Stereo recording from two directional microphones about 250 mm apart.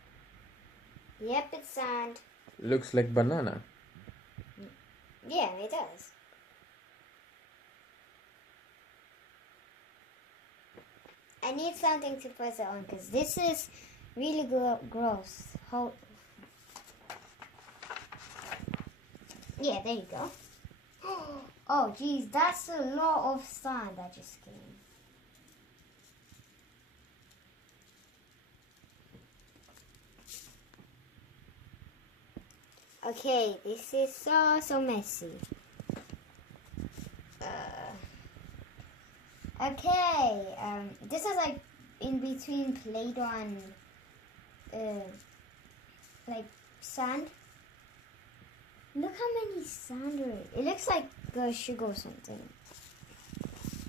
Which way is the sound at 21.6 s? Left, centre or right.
Centre.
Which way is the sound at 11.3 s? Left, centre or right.
Left.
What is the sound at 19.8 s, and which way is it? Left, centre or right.
A child's voice, left.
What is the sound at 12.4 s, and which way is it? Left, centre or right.
A child's voice, left.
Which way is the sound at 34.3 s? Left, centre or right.
Left.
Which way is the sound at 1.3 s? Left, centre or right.
Left.